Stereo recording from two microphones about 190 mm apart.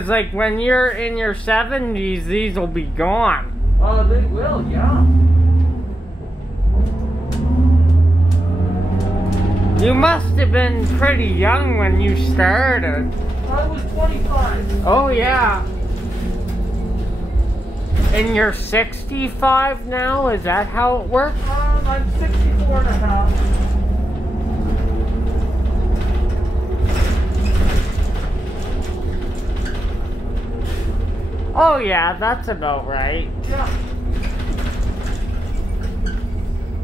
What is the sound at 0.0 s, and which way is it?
Speech, 10° left (ahead or behind).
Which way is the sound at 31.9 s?
15° left (ahead or behind).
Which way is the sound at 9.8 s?
5° left (ahead or behind).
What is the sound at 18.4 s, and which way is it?
Speech, 10° left (ahead or behind).